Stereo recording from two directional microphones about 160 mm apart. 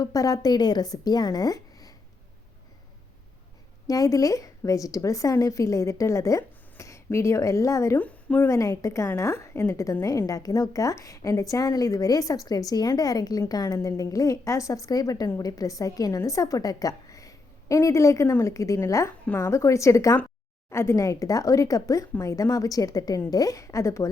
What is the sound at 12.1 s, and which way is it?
A woman's voice, 20° left (ahead or behind).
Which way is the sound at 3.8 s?
20° left (ahead or behind).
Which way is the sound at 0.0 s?
20° left (ahead or behind).